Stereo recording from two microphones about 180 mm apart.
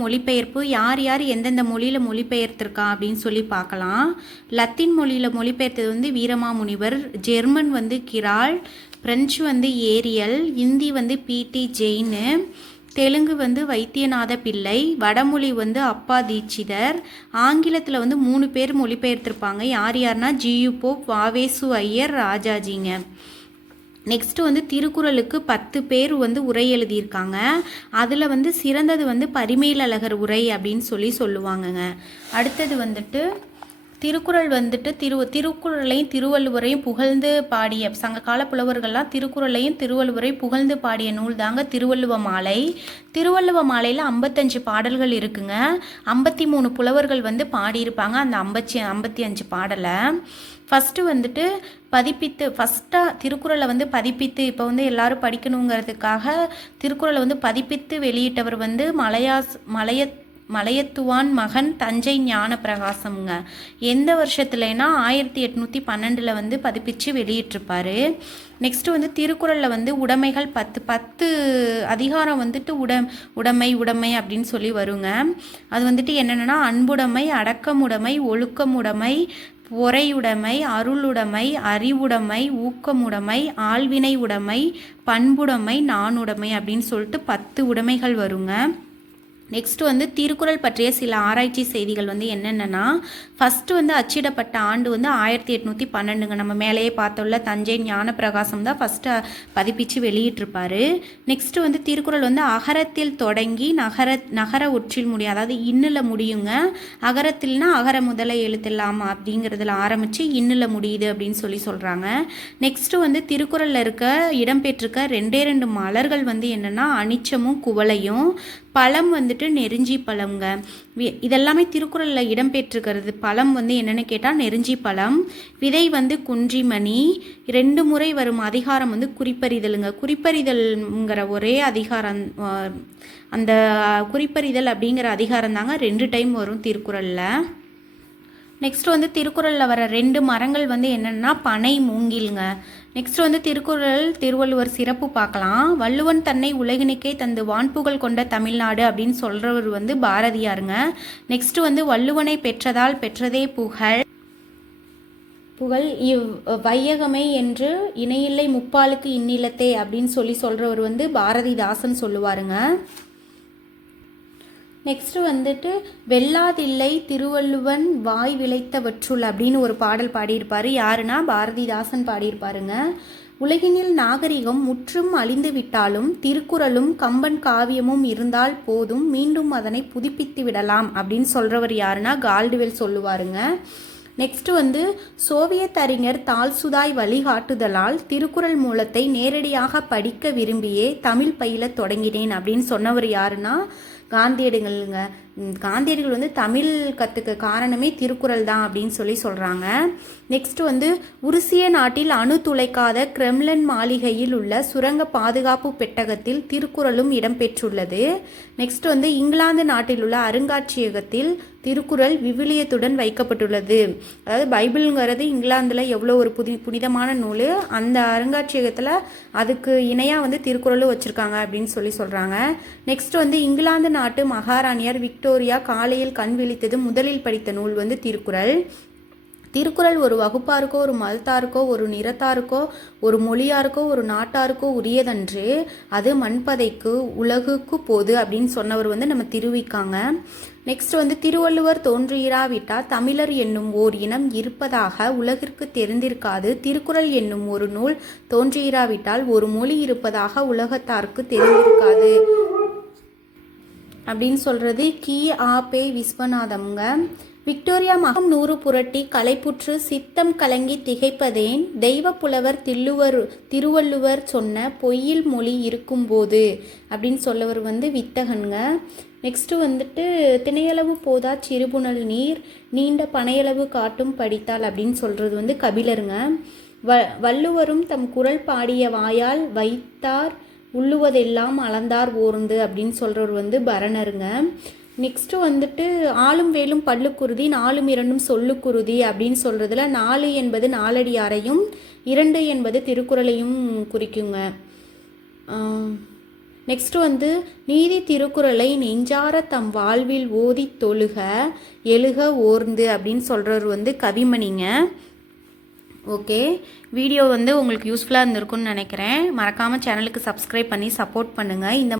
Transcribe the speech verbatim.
மொழிபெயர்ப்பு யார் யார் எந்தெந்த மொழியில் மொழிபெயர்த்திருக்கா அப்படின்னு சொல்லி பார்க்கலாம். லத்தீன் மொழியில் மொழிபெயர்த்தது வந்து வீரமாமுனிவர், ஜெர்மன் வந்து கிரால், பிரெஞ்சு வந்து ஏரியல், ஹிந்தி வந்து பிடி ஜெயின்னு, தெலுங்கு வந்து வைத்தியநாத பிள்ளை, வடமொழி வந்து அப்பா தீட்சிதர், ஆங்கிலத்தில் வந்து மூணு பேர் மொழிபெயர்த்திருப்பாங்க. யார் யாருன்னா ஜியு போப், வாவேசு ஐயர், ராஜாஜிங்க. நெக்ஸ்ட்டு வந்து திருக்குறளுக்கு பத்து பேர் வந்து உரை எழுதியிருக்காங்க. அதில் வந்து சிறந்தது வந்து பரிமேலழகர் உரை அப்படின்னு சொல்லி சொல்லுவாங்கங்க. அடுத்தது வந்துட்டு திருக்குறள் வந்துட்டு திரு திருக்குறளையும் திருவள்ளுவரையும் புகழ்ந்து பாடிய சங்ககால புலவர்கள்லாம் திருக்குறளையும் திருவள்ளுவரையும் புகழ்ந்து பாடிய நூல் தாங்க திருவள்ளுவ மாலை. திருவள்ளுவ மாலையில் ஐம்பத்தஞ்சு பாடல்கள் இருக்குங்க. ஐம்பத்தி மூணு புலவர்கள் வந்து பாடியிருப்பாங்க அந்த ஐம்பத்தி ஐம்பத்தி அஞ்சு பாடலை. ஃபஸ்ட்டு வந்துட்டு பதிப்பித்து ஃபஸ்ட்டாக திருக்குறளை வந்து பதிப்பித்து இப்போ வந்து எல்லோரும் படிக்கணுங்கிறதுக்காக திருக்குறளை வந்து பதிப்பித்து வெளியிட்டவர் வந்து மலையாஸ் மலைய மலையத்துவான் மகன் தஞ்சை ஞான பிரகாசம்ங்க. எந்த வருஷத்துலனா ஆயிரத்தி எட்நூற்றி பன்னெண்டில் வந்து பதிப்பித்து வெளியிட்டிருப்பார். நெக்ஸ்ட்டு வந்து திருக்குறளில் வந்து உடைமைகள் பத்து பத்து அதிகாரம் வந்துட்டு உட உடைமை உடைமை அப்படின்னு சொல்லி வருங்க. அது வந்துட்டு என்னென்னா அன்புடைமை, அடக்கமுடைமை, ஒழுக்கமுடைமை, பொறையுடைமை, அருளுடைமை, அறிவுடைமை, ஊக்கமுடைமை, ஆள்வினை உடைமை, பண்புடைமை, நாணுடைமை அப்படின்னு சொல்லிட்டு பத்து உடைமைகள் வருங்க. நெக்ஸ்ட்டு வந்து திருக்குறள் பற்றிய சில ஆராய்ச்சி செய்திகள் வந்து என்னென்னா, ஃபஸ்ட்டு வந்து அச்சிடப்பட்ட ஆண்டு வந்து ஆயிரத்தி எட்நூற்றி பன்னெண்டுங்க. நம்ம மேலேயே பார்த்தோம்ல தஞ்சை ஞான பிரகாசம் தான் ஃபஸ்ட்டு பதிப்பிச்சு வெளியிட்டிருப்பார். நெக்ஸ்ட்டு வந்து திருக்குறள் வந்து அகரத்தில் தொடங்கி நகர நகர ஒற்றில் முடியும், அதாவது இன்னில் முடியுங்க. அகரத்தில்னா அகர முதல எழுத்தலாமா அப்படிங்கிறதுல ஆரம்பித்து இன்னில் முடியுது அப்படின்னு சொல்லி சொல்கிறாங்க. நெக்ஸ்ட்டு வந்து திருக்குறளில் இருக்க இடம்பெற்றிருக்க ரெண்டே ரெண்டு மலர்கள் வந்து என்னென்னா அனிச்சமும் குவளையும், பழம் வந்துட்டு நெருஞ்சி பழம்ங்க. இதெல்லாமே திருக்குறளில் இடம்பெற்றிருக்கிறது. பழம் வந்து என்னென்னு கேட்டால் நெருஞ்சி பழம், விதை வந்து குன்றிமணி, ரெண்டு முறை வரும் அதிகாரம் வந்து குறிப்பறிதலுங்க. குறிப்பறிதல்ங்கிற ஒரே அதிகாரம், அந்த குறிப்பறிதல் அப்படிங்கிற அதிகாரம் தாங்க ரெண்டு டைம் வரும் திருக்குறளில். நெக்ஸ்ட் வந்து திருக்குறளில் வர ரெண்டு மரங்கள் வந்து என்னென்னா பனை, மூங்கில்ங்க. நெக்ஸ்ட் வந்து திருக்குறள் திருவள்ளுவர் சிறப்பு பார்க்கலாம். வள்ளுவன் தன்னை உலகினுக்கே தந்து வான்புகழ் கொண்ட தமிழ்நாடு அப்படின்னு சொல்கிறவர் வந்து பாரதியாருங்க. நெக்ஸ்ட் வந்து வள்ளுவனை பெற்றதால் பெற்றதே புகழ் புகழ் இவ் வையகமே என்று இணையில்லை முப்பாலுக்கு இந்நிலத்தே அப்படின்னு சொல்லி சொல்கிறவர் வந்து பாரதிதாசன் சொல்லுவாருங்க. நெக்ஸ்ட்டு வந்துட்டு வெல்லாதில்லை திருவள்ளுவன் வாய் விளைத்தவற்றுள் அப்படின்னு ஒரு பாடல் பாடியிருப்பார். யாருன்னா பாரதிதாசன் பாடியிருப்பாருங்க. உலகினில் நாகரிகம் முற்றும் அழிந்து விட்டாலும் திருக்குறளும் கம்பன் காவியமும் இருந்தால் போதும், மீண்டும் அதனை புதுப்பித்து விடலாம் அப்படின்னு சொல்கிறவர் யாருன்னா கால்டுவெல் சொல்லுவாருங்க. நெக்ஸ்ட் வந்து சோவியத் அறிஞர் தால்சுதாய் வழிகாட்டுதலால் திருக்குறள் மூலத்தை நேரடியாக படிக்க விரும்பியே தமிழ் பயில தொடங்கினேன் அப்படின்னு சொன்னவர் யாருன்னா காந்தியடிகளுங்க. காந்தியடிகள் வந்து தமிழ் கற்றுக்க காரணமே திருக்குறள் தான் அப்படின்னு சொல்லி சொல்கிறாங்க. நெக்ஸ்ட் வந்து உருசிய நாட்டில் அணு துளைக்காத கிரெம்லின் மாளிகையில் உள்ள சுரங்க பாதுகாப்பு பெட்டகத்தில் திருக்குறளும் இடம்பெற்றுள்ளது. நெக்ஸ்ட் வந்து இங்கிலாந்து நாட்டில் உள்ள அருங்காட்சியகத்தில் திருக்குறள் விவிலியத்துடன் வைக்கப்பட்டுள்ளது. அதாவது பைபிள்ங்கிறது இங்கிலாந்தில் எவ்வளோ ஒரு புதி புனிதமான நூல், அந்த அருங்காட்சியகத்தில் அதுக்கு இணையாக வந்து திருக்குறளும் வச்சுருக்காங்க அப்படின்னு சொல்லி சொல்கிறாங்க. நெக்ஸ்ட் வந்து இங்கிலாந்து நாட்டு மகாராணியார் விக்டோரியா காலையில் கண் விழித்தது முதலில் படித்த நூல் வந்து திருக்குறள். திருக்குறள் ஒரு வகுப்பாருக்கோ ஒரு மதத்தாருக்கோ ஒரு நிறத்தாருக்கோ ஒரு மொழியாருக்கோ ஒரு நாட்டாருக்கோ உரியதன்று, அது மண்பதைக்கு உலகுக்கு போது அப்படின்னு சொன்னவர் வந்து நம்ம திருவிக்காங்க. நெக்ஸ்ட் வந்து திருவள்ளுவர் தோன்றியிராவிட்டால் தமிழர் என்னும் ஓர் இனம் இருப்பதாக உலகிற்கு தெரிந்திருக்காது. திருக்குறள் என்னும் ஒரு நூல் தோன்றியிராவிட்டால் ஒரு மொழி இருப்பதாக உலகத்தாருக்கு தெரிந்திருக்காது அப்படின்னு சொல்கிறது கி ஆ பே விஸ்வநாதம்ங்க. விக்டோரியா மகம் நூறு புரட்டி களைப்புற்று சித்தம் கலங்கி திகைப்பதேன், தெய்வ புலவர் தில்லுவர் திருவள்ளுவர் சொன்ன பொய்யில் மொழி இருக்கும்போது அப்படின்னு சொல்லவர் வந்து வித்தகன்க. நெக்ஸ்ட்டு வந்துட்டு திணையளவு போதா சிறுபுணல் நீர் நீண்ட பனையளவு காட்டும் படித்தால் அப்படின்னு சொல்கிறது வந்து கபிலருங்க. வ வள்ளுவரும் தம் குரல் பாடிய வாயால் வைத்தார் உள்ளுவதெல்லாம் அளந்தார் ஓர்ந்து அப்படின்னு சொல்கிறவர் வந்து பரணருங்க. நெக்ஸ்ட்டு வந்துட்டு ஆளும் வேலும் பல்லுக்குருதி நாலும் இரண்டும் சொல்லுக்குருதி அப்படின்னு சொல்கிறதுல நாலு என்பது நாலடியாரையும் இரண்டு என்பது திருக்குறளையும் குறிக்குங்க. நெக்ஸ்ட்டு வந்து நீதி திருக்குறளை நெஞ்சார தம் வாழ்வில் ஓதி தொழுக எழுக ஓர்ந்து அப்படின்னு சொல்கிறவர் வந்து கவிமணிங்க. ஓகே, வீடியோ வந்து உங்களுக்கு யூஸ்ஃபுல்லாக இருந்திருக்குன்னு நினைக்கிறேன். மறக்காமல் சேனலுக்கு சப்ஸ்கிரைப் பண்ணி சப்போர்ட் பண்ணுங்கள். இந்த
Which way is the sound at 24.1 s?
5° left (ahead or behind).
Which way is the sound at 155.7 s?
30° left (ahead or behind).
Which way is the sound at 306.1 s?
15° left (ahead or behind).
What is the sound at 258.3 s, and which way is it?
A woman's voice, 30° left (ahead or behind).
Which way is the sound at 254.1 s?
15° left (ahead or behind).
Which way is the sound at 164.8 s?
25° left (ahead or behind).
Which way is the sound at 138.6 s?
5° left (ahead or behind).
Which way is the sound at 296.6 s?
30° left (ahead or behind).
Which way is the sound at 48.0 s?
Centre (ahead or behind).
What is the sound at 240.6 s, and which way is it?
A woman's voice, 15° left (ahead or behind).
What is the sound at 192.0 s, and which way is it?
A woman's voice, 10° left (ahead or behind).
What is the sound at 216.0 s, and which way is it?
A woman's voice, 15° left (ahead or behind).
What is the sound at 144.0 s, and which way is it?
A woman's voice, 5° left (ahead or behind).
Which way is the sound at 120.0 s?
Centre (ahead or behind).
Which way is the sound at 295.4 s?
25° left (ahead or behind).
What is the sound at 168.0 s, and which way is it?
A woman's voice, 20° left (ahead or behind).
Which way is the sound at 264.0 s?
30° left (ahead or behind).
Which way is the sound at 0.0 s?
5° left (ahead or behind).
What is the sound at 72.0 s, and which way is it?
A woman's voice, centre (ahead or behind).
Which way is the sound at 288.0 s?
30° left (ahead or behind).